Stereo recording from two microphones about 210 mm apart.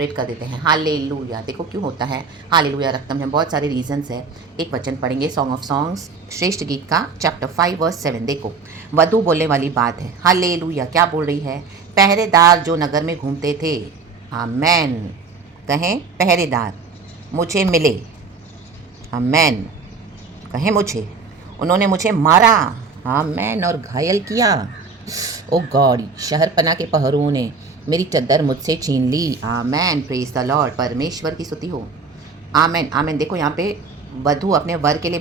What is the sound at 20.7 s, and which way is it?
Speech, 15° right (ahead or behind).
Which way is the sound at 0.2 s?
20° right (ahead or behind).